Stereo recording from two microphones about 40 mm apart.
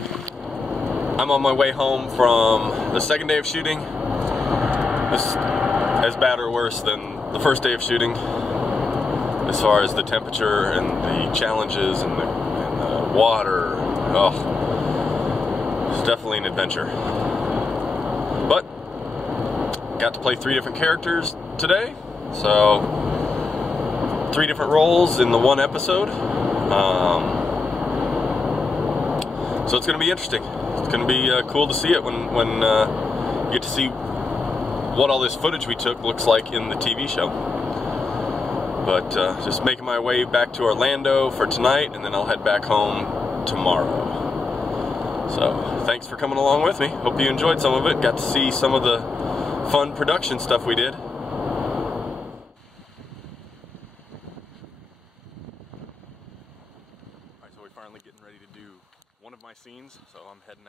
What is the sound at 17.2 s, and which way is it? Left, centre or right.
Vehicle, centre.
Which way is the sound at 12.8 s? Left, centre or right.
Centre.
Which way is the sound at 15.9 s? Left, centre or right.
Centre.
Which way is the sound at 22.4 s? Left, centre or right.
Centre.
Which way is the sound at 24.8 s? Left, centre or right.
Centre.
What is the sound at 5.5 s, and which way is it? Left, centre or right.
Vehicle, centre.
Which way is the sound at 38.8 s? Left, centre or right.
Centre.